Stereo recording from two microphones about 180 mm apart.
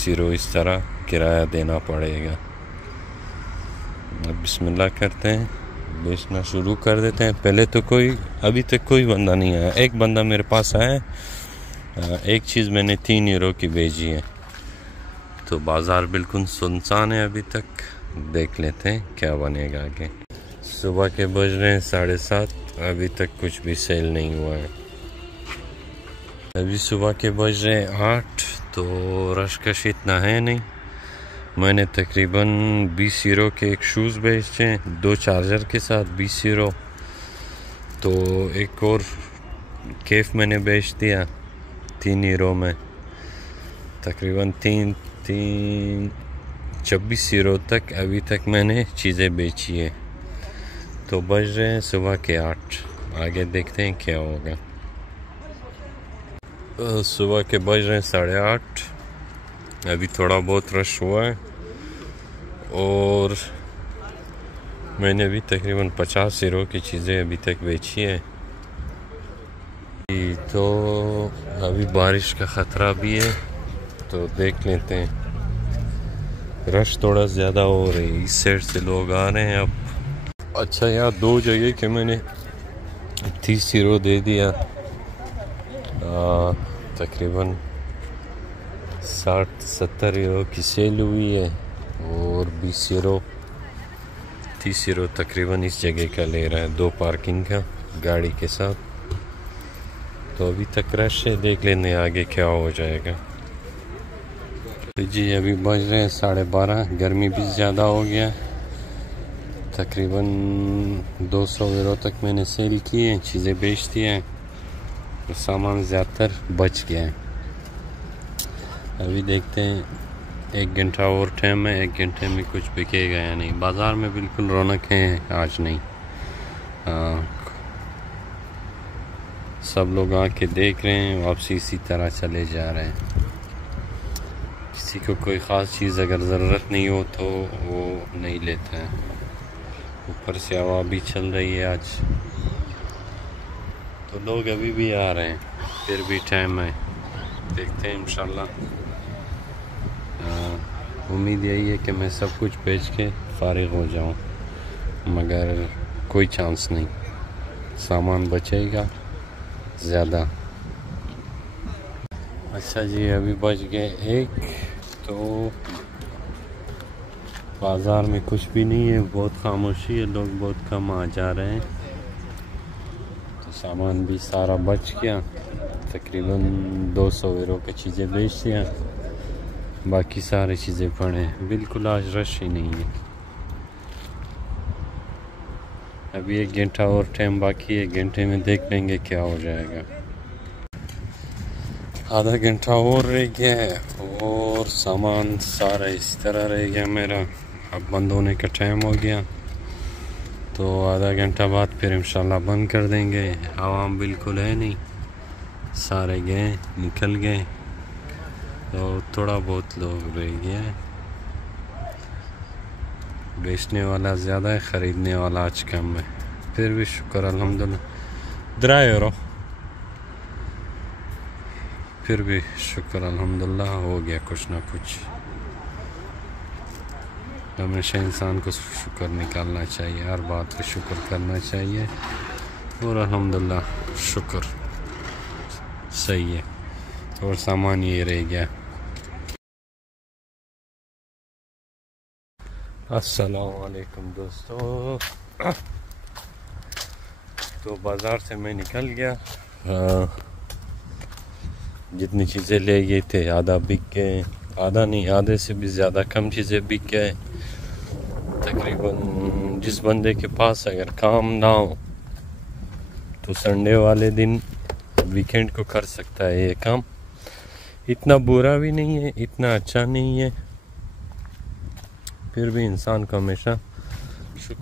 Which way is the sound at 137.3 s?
5° right (ahead or behind).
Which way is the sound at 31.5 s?
25° right (ahead or behind).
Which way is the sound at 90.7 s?
30° right (ahead or behind).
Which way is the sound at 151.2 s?
20° right (ahead or behind).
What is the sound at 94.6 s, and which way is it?
Speech, 10° right (ahead or behind).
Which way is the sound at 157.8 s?
25° right (ahead or behind).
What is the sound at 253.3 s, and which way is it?
Speech, 25° left (ahead or behind).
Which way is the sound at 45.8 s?
15° right (ahead or behind).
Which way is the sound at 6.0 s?
35° right (ahead or behind).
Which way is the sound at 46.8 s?
15° right (ahead or behind).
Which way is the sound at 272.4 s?
20° left (ahead or behind).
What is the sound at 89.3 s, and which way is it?
Speech, 50° right (ahead or behind).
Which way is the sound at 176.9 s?
10° left (ahead or behind).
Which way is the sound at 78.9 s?
Centre (ahead or behind).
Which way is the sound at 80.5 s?
20° right (ahead or behind).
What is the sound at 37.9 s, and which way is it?
Speech, 25° right (ahead or behind).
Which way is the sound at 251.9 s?
20° left (ahead or behind).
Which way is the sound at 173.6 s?
35° left (ahead or behind).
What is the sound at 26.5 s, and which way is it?
Speech, 10° right (ahead or behind).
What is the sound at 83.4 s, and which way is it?
Speech, 45° right (ahead or behind).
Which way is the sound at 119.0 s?
30° right (ahead or behind).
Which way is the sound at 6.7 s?
20° right (ahead or behind).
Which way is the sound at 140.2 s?
10° right (ahead or behind).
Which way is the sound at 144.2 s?
45° right (ahead or behind).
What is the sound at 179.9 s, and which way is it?
Speech, 5° left (ahead or behind).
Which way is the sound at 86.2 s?
35° right (ahead or behind).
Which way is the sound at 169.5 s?
Centre (ahead or behind).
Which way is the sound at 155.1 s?
25° right (ahead or behind).